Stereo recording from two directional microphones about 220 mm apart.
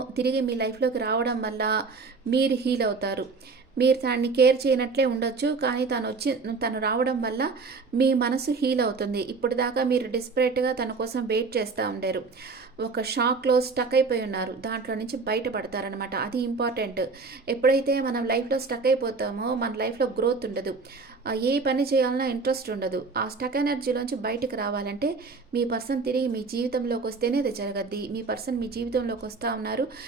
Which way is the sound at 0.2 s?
45° right (ahead or behind).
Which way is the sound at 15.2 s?
45° right (ahead or behind).